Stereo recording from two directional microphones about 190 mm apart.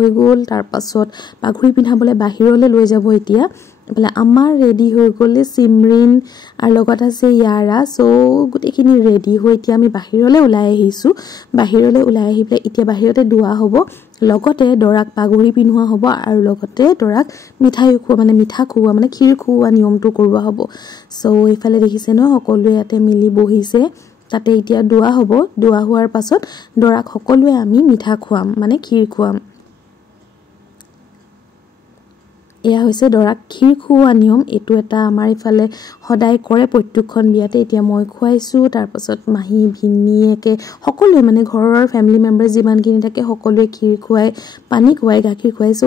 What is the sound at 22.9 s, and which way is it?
Speech, 20° left (ahead or behind).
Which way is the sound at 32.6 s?
25° left (ahead or behind).